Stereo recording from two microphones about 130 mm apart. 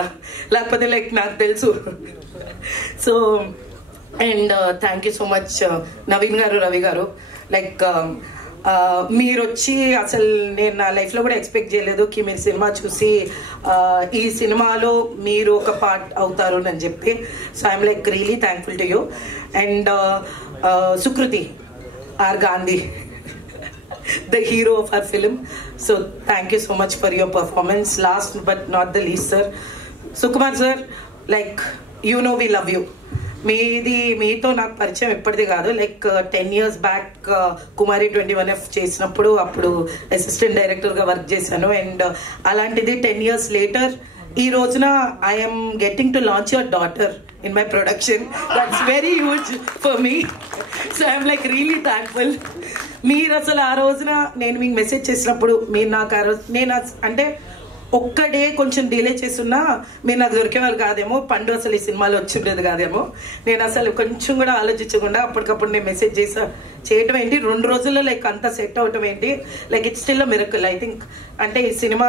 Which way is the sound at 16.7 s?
30° right (ahead or behind).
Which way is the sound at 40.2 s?
30° right (ahead or behind).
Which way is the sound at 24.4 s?
30° right (ahead or behind).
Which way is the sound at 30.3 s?
30° right (ahead or behind).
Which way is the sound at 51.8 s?
30° right (ahead or behind).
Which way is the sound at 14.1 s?
30° right (ahead or behind).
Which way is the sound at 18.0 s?
30° right (ahead or behind).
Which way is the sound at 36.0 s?
30° right (ahead or behind).